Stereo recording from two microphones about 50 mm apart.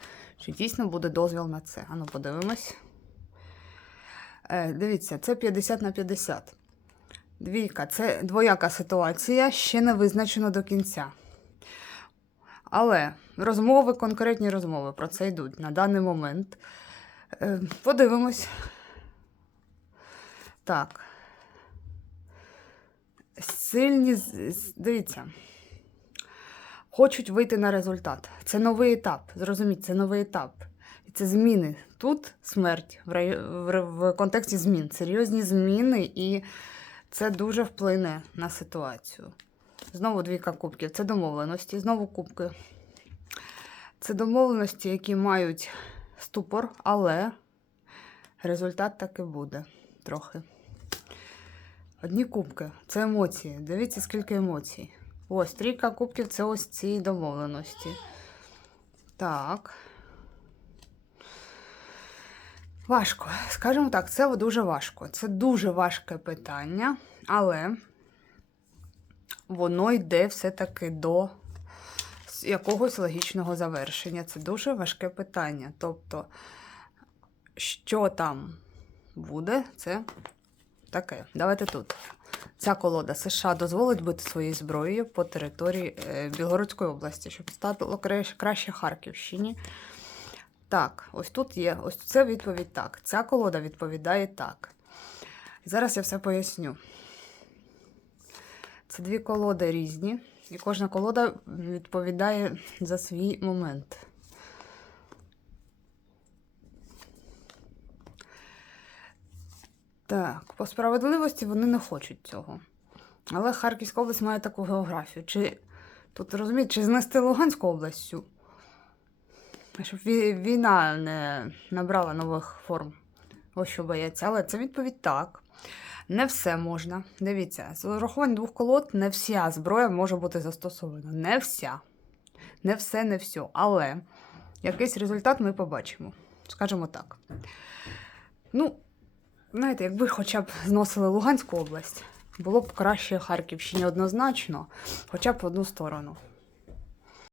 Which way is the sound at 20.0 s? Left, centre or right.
Left.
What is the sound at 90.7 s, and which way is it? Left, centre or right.
Speech, left.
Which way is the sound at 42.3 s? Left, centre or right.
Left.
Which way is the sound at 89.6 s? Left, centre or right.
Left.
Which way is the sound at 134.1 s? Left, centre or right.
Left.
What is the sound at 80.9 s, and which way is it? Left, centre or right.
Speech, left.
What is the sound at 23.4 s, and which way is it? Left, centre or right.
Speech, left.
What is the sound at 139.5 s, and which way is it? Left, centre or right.
Speech, left.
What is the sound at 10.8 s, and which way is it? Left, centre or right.
Speech, left.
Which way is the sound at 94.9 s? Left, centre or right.
Left.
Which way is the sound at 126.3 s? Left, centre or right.
Centre.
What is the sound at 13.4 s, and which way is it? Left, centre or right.
Speech, centre.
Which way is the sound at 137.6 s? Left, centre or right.
Left.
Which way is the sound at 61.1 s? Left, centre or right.
Left.